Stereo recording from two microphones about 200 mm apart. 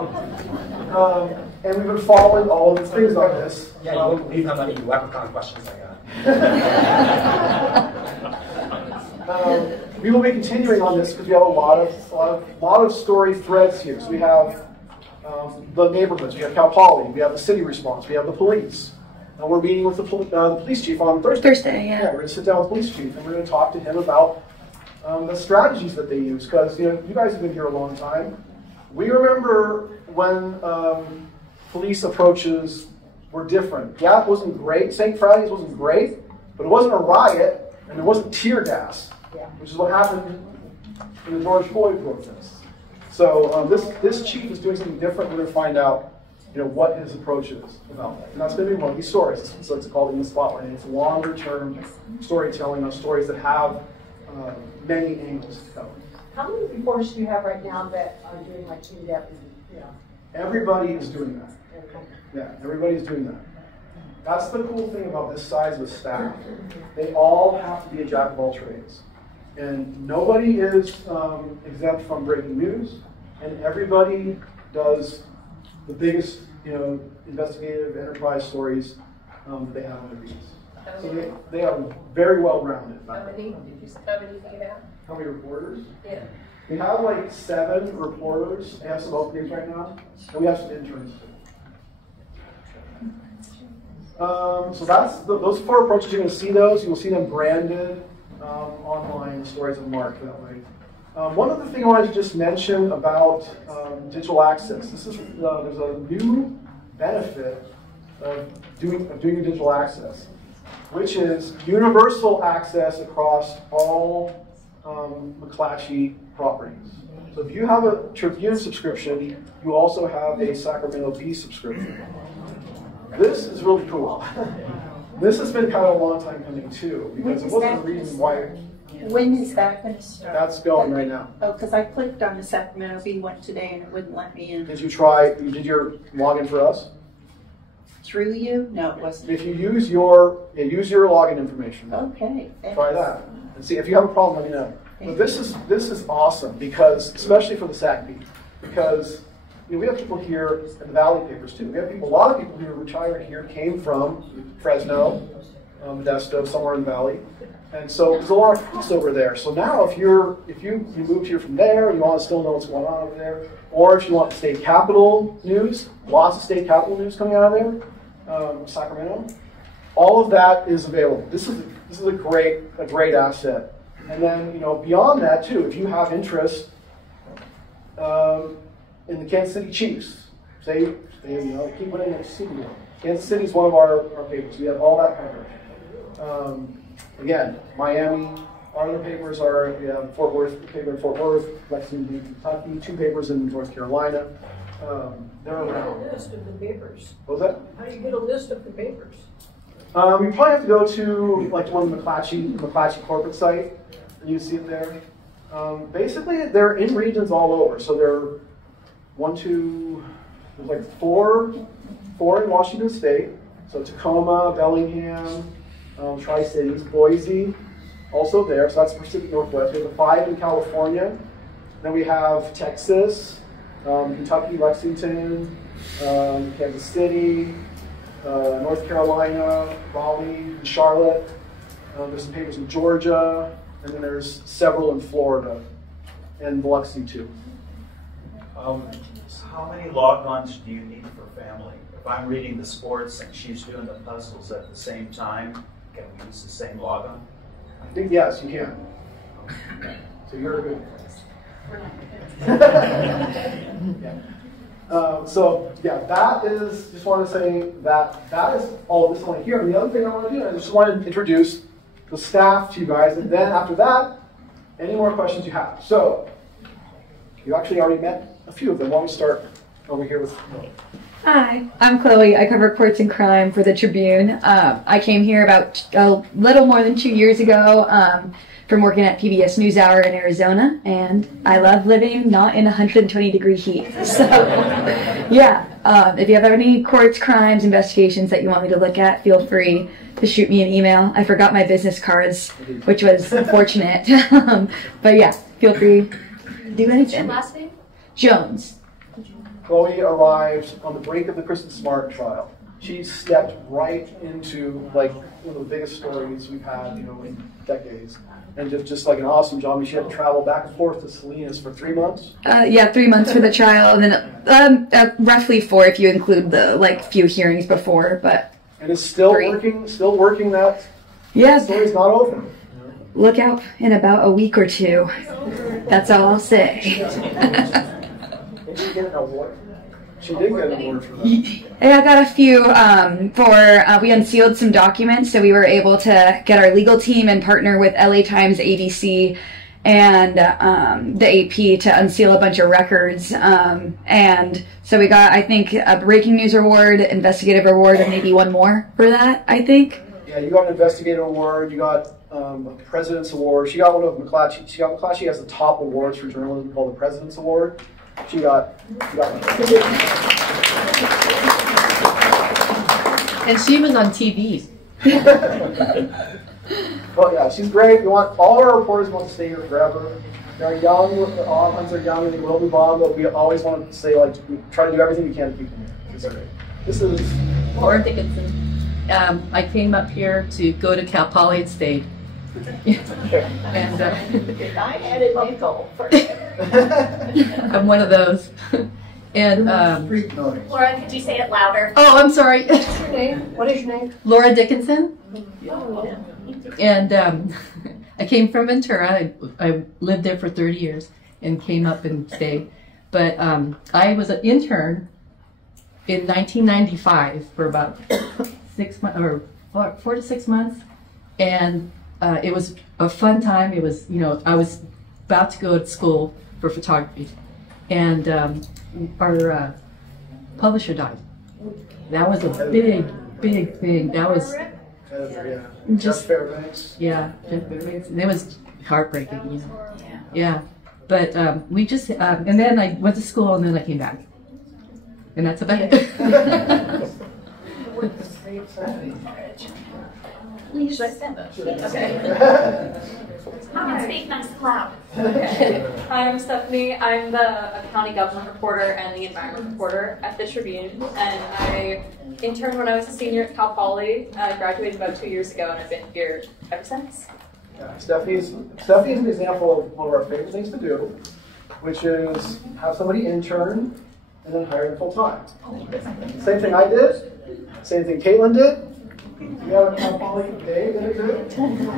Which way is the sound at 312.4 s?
45° right (ahead or behind).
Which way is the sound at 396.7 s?
60° left (ahead or behind).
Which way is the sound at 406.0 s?
60° left (ahead or behind).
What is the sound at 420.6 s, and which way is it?
A woman's voice, 55° left (ahead or behind).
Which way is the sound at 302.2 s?
20° left (ahead or behind).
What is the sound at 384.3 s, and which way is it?
Speech, 55° left (ahead or behind).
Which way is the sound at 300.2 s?
10° left (ahead or behind).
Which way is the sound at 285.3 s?
50° right (ahead or behind).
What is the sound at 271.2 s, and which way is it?
A woman's voice, 50° right (ahead or behind).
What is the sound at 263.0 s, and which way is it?
Speech, 10° left (ahead or behind).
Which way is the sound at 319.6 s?
15° left (ahead or behind).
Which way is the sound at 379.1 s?
65° left (ahead or behind).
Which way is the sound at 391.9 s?
60° left (ahead or behind).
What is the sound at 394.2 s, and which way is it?
Speech, 60° left (ahead or behind).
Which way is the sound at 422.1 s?
60° left (ahead or behind).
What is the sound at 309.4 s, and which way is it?
Speech, 10° left (ahead or behind).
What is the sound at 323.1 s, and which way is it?
A woman's voice, 45° right (ahead or behind).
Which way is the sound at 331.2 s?
50° right (ahead or behind).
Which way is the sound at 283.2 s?
50° right (ahead or behind).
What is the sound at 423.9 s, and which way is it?
A woman's voice, 60° left (ahead or behind).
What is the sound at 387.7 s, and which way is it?
Speech, 60° left (ahead or behind).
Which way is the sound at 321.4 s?
50° right (ahead or behind).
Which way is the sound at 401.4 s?
60° left (ahead or behind).